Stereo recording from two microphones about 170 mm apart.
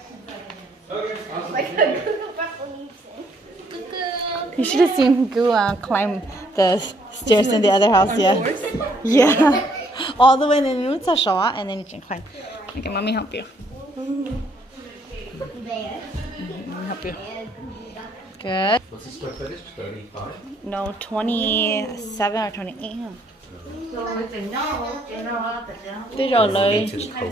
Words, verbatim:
Like a Google You should have seen Gu uh, climb the stairs in the other house. Yeah. Yeah. All the way in the room to show up, and then you can climb. Okay, mommy help you. There. Mommy help you. Good. What's the square footage? thirty-five? No, twenty-seven or twenty-eight. Huh?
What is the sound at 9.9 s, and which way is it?
A woman's voice, 30° left (ahead or behind).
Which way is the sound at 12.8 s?
70° left (ahead or behind).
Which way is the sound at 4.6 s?
5° left (ahead or behind).